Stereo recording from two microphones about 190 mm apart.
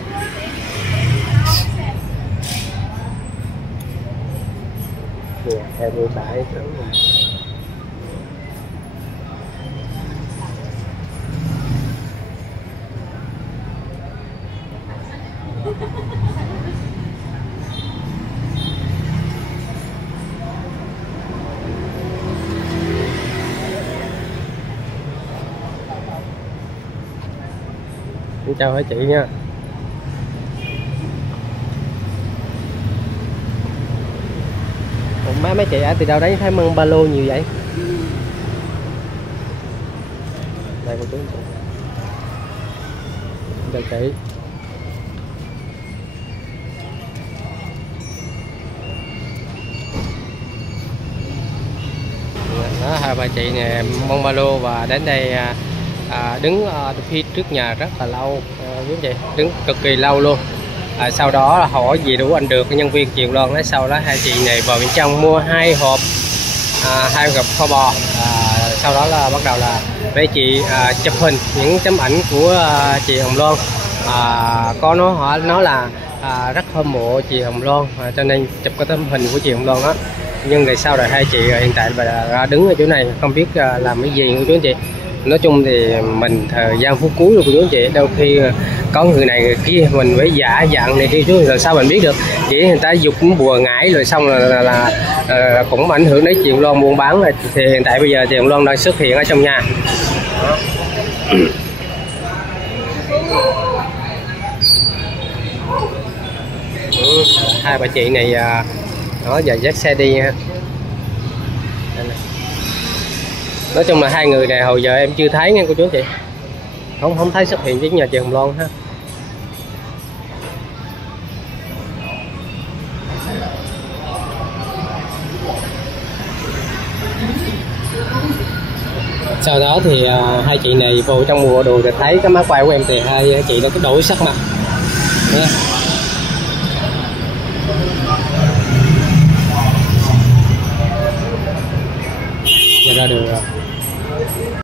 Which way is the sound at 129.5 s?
25° right (ahead or behind).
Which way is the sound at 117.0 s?
10° right (ahead or behind).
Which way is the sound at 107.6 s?
5° right (ahead or behind).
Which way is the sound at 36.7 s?
5° right (ahead or behind).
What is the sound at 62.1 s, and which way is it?
Speech, centre (ahead or behind).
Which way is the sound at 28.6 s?
20° right (ahead or behind).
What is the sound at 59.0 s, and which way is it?
Speech, centre (ahead or behind).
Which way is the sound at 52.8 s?
5° right (ahead or behind).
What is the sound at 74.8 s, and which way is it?
Speech, 10° left (ahead or behind).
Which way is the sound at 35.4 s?
5° left (ahead or behind).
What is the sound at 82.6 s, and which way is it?
Speech, 15° left (ahead or behind).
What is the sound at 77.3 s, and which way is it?
Speech, 15° left (ahead or behind).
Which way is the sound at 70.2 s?
5° left (ahead or behind).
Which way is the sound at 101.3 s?
Centre (ahead or behind).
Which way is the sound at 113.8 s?
10° right (ahead or behind).